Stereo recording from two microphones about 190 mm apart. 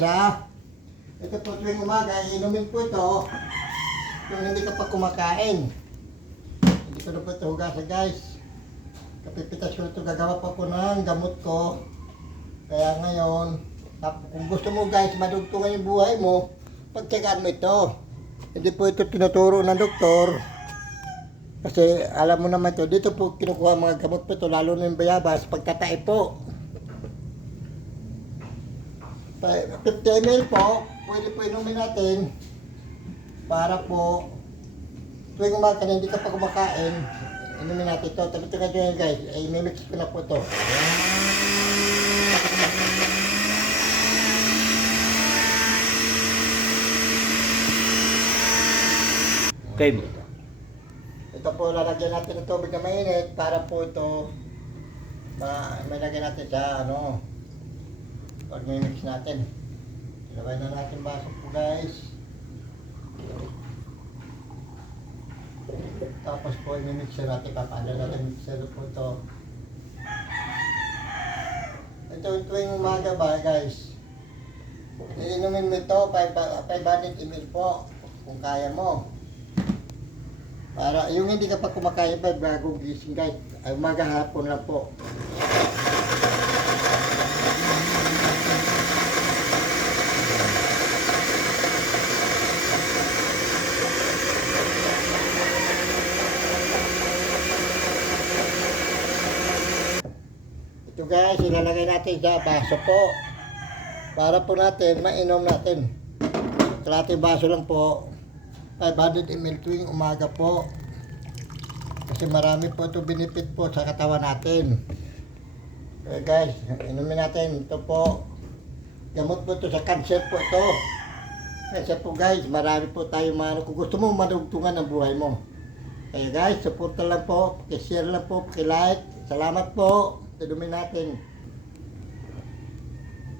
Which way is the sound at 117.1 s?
20° right (ahead or behind).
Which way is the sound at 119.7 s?
25° right (ahead or behind).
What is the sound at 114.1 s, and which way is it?
Speech, 65° right (ahead or behind).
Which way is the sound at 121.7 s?
20° right (ahead or behind).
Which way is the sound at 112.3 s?
65° right (ahead or behind).